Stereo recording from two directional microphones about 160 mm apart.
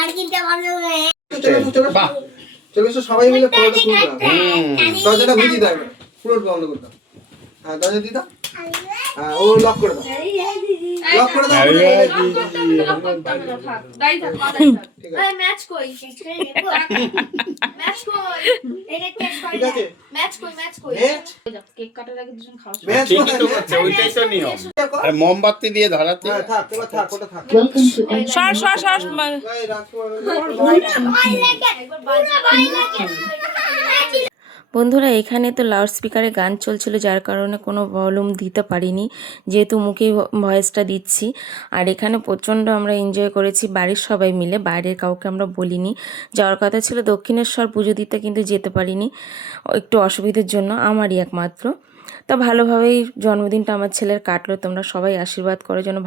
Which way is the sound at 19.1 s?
5° right (ahead or behind).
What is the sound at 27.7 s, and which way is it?
A woman's voice, centre (ahead or behind).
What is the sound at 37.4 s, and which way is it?
Speech, 20° right (ahead or behind).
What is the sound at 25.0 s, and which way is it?
Speech, 75° right (ahead or behind).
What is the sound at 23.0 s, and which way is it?
A woman's voice, 35° right (ahead or behind).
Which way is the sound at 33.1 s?
30° right (ahead or behind).